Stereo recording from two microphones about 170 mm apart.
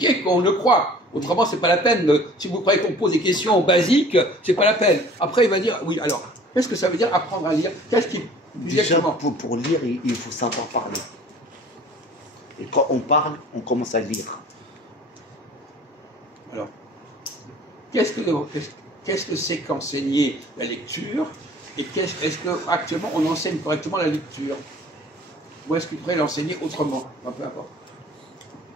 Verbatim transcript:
qu'on ne croit. Autrement, c'est pas la peine. De, si vous croyez qu'on pose des questions basiques, c'est pas la peine. Après, il va dire, oui, alors, qu'est-ce que ça veut dire apprendre à lire? Qu'est-ce qui Déjà, pour, pour lire, il faut savoir parler. Et quand on parle, on commence à lire. Alors, qu'est-ce que qu'est-ce que c'est qu'enseigner la lecture? Et qu'est-ce est-ce qu'actuellement on enseigne correctement la lecture? Ou est-ce qu'il pourrait l'enseigner autrement? Enfin, peu importe.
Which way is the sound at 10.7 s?
70° left (ahead or behind).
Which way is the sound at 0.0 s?
25° left (ahead or behind).